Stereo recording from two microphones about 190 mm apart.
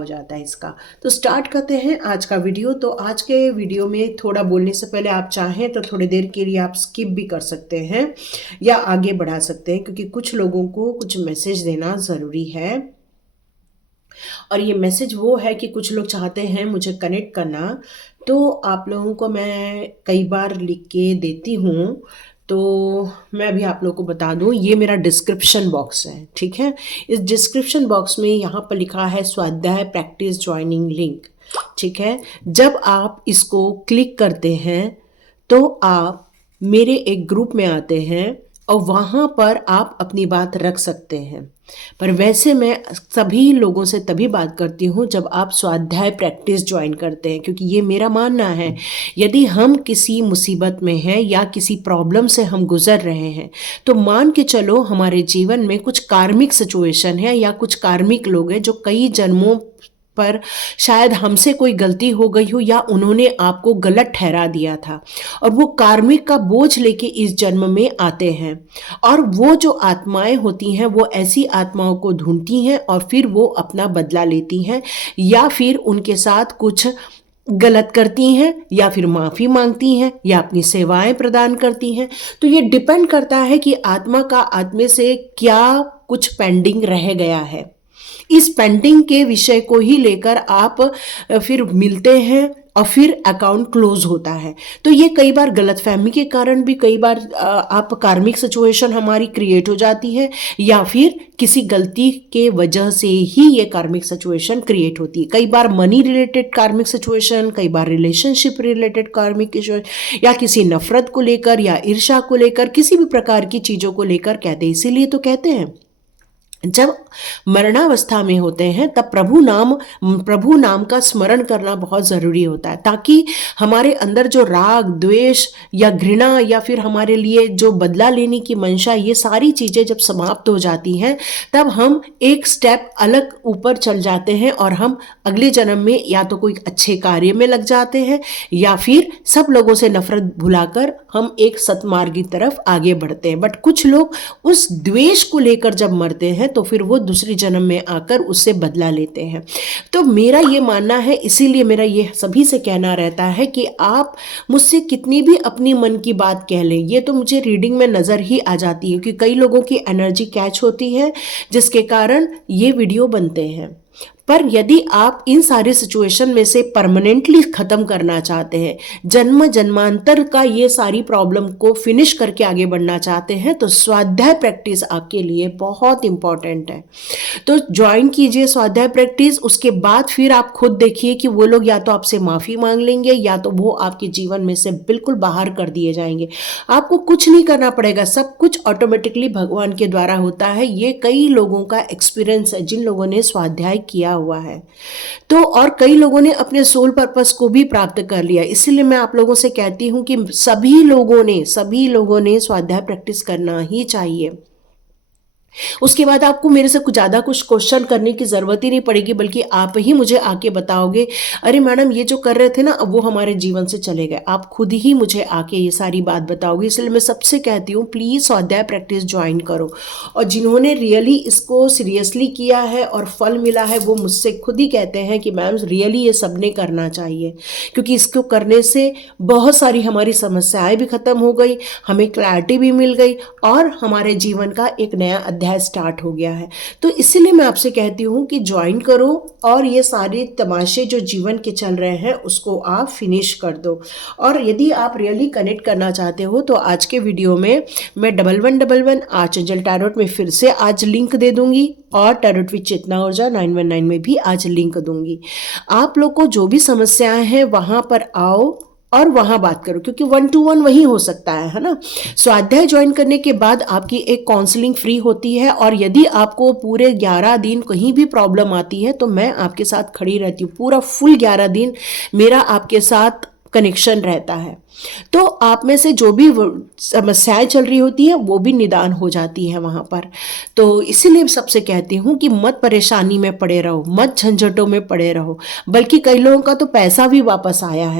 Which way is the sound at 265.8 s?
50° right (ahead or behind).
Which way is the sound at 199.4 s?
50° right (ahead or behind).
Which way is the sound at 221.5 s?
40° right (ahead or behind).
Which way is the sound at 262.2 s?
55° right (ahead or behind).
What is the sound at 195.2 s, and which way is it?
A woman's voice, 55° right (ahead or behind).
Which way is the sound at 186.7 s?
50° right (ahead or behind).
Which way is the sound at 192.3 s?
25° right (ahead or behind).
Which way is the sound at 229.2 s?
30° right (ahead or behind).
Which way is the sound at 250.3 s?
45° right (ahead or behind).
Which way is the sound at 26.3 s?
40° right (ahead or behind).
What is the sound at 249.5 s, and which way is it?
A woman's voice, 25° right (ahead or behind).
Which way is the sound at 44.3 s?
40° right (ahead or behind).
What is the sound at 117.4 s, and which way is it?
A woman's voice, 45° right (ahead or behind).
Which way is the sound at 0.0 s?
60° right (ahead or behind).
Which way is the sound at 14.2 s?
45° right (ahead or behind).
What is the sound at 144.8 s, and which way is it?
A woman's voice, 60° right (ahead or behind).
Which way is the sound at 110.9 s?
40° right (ahead or behind).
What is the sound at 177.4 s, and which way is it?
A woman's voice, 55° right (ahead or behind).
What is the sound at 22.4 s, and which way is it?
Speech, 45° right (ahead or behind).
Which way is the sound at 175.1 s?
20° right (ahead or behind).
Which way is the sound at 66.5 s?
50° right (ahead or behind).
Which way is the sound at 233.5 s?
65° right (ahead or behind).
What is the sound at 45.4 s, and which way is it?
Speech, 25° right (ahead or behind).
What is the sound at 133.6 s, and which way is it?
Speech, 25° right (ahead or behind).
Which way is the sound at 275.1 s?
45° right (ahead or behind).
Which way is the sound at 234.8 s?
25° right (ahead or behind).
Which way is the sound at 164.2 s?
45° right (ahead or behind).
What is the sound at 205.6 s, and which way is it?
Speech, 45° right (ahead or behind).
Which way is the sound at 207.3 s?
20° right (ahead or behind).